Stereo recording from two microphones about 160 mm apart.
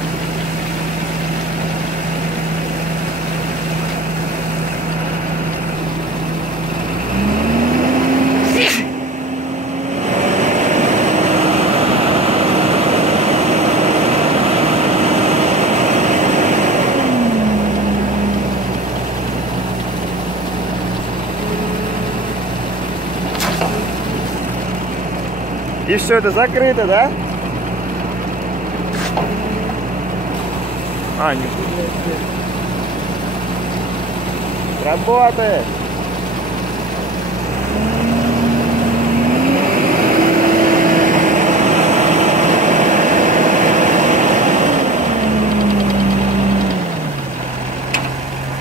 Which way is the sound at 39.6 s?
60° right (ahead or behind).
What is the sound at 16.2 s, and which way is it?
Vehicle, 45° right (ahead or behind).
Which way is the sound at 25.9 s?
10° right (ahead or behind).